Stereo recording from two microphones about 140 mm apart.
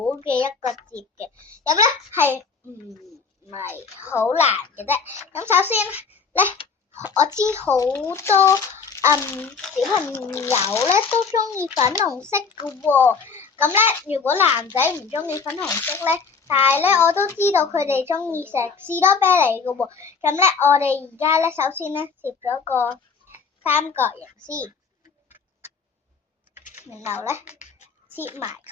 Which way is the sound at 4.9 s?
15° right (ahead or behind).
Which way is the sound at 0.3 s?
15° right (ahead or behind).